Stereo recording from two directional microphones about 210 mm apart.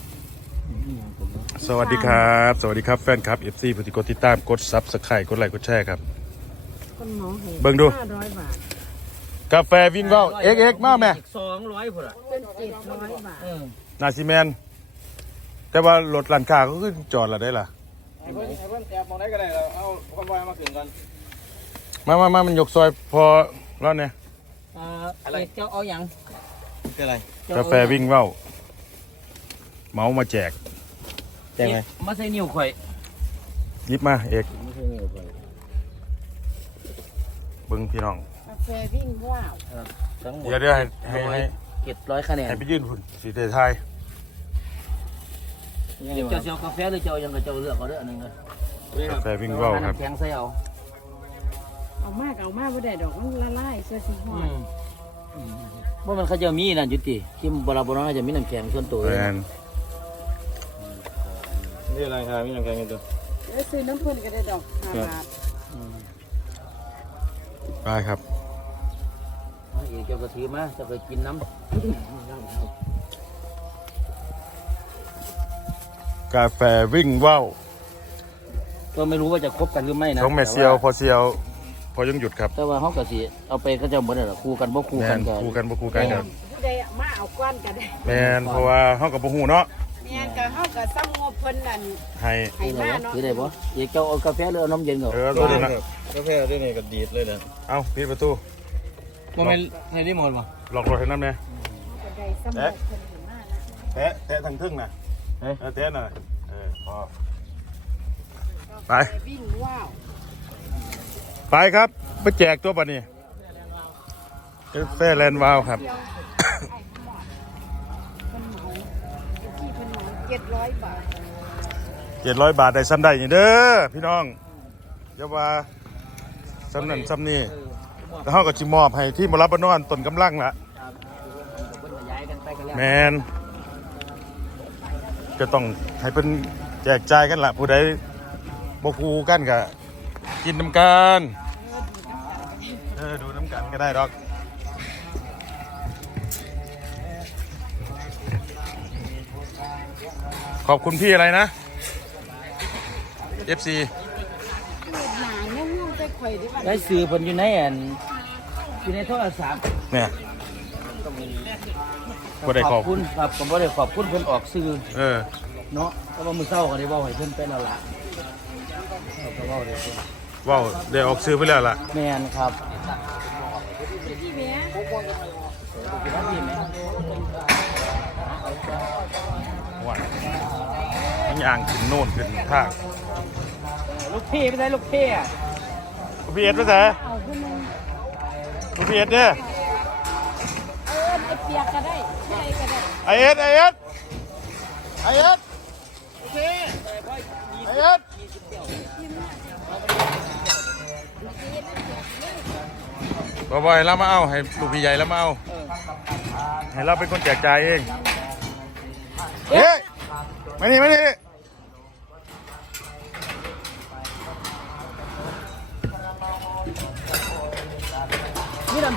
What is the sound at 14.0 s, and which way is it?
A man's voice, 15° right (ahead or behind).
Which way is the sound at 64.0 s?
20° left (ahead or behind).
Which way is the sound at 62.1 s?
5° right (ahead or behind).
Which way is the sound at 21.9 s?
Centre (ahead or behind).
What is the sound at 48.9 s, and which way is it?
Speech, 5° right (ahead or behind).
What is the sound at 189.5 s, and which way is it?
Music, 45° right (ahead or behind).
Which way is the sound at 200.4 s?
25° right (ahead or behind).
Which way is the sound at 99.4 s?
55° right (ahead or behind).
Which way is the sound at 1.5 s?
5° right (ahead or behind).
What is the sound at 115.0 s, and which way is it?
A man's voice, 15° right (ahead or behind).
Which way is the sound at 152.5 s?
55° right (ahead or behind).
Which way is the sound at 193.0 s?
Centre (ahead or behind).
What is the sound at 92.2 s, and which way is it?
Speech, 10° right (ahead or behind).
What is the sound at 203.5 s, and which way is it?
A man's voice, 5° right (ahead or behind).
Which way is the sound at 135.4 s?
10° right (ahead or behind).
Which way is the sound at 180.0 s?
55° right (ahead or behind).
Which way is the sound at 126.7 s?
15° right (ahead or behind).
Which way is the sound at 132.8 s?
15° right (ahead or behind).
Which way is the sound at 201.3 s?
55° right (ahead or behind).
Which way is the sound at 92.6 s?
Centre (ahead or behind).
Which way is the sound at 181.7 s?
55° right (ahead or behind).